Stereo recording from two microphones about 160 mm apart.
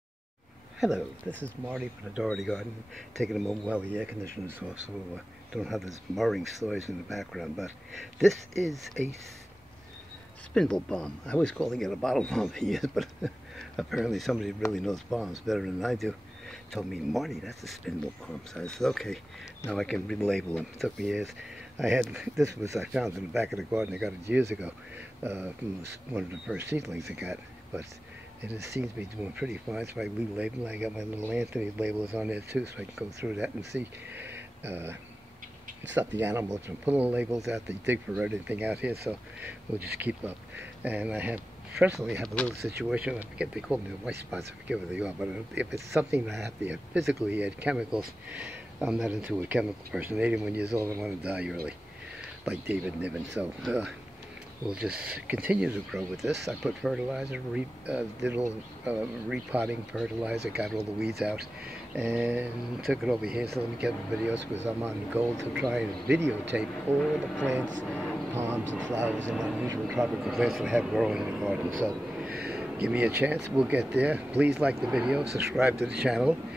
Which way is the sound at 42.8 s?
5° right (ahead or behind).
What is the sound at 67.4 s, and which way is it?
Speech, 10° right (ahead or behind).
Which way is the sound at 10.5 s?
5° left (ahead or behind).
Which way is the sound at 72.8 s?
10° right (ahead or behind).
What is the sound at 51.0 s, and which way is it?
Speech, 10° right (ahead or behind).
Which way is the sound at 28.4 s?
20° right (ahead or behind).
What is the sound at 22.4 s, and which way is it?
Speech, 20° right (ahead or behind).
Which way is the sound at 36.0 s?
15° right (ahead or behind).